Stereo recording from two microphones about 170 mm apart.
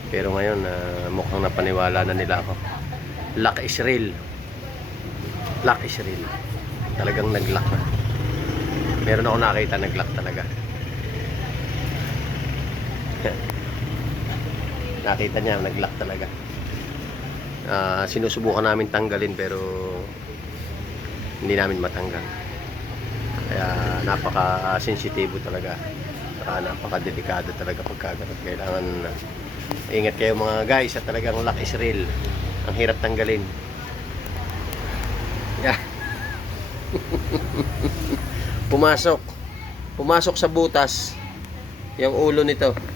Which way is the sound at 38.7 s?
5° left (ahead or behind).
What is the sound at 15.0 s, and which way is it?
Speech, 20° left (ahead or behind).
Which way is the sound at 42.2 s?
5° left (ahead or behind).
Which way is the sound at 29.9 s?
Centre (ahead or behind).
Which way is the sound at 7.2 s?
10° right (ahead or behind).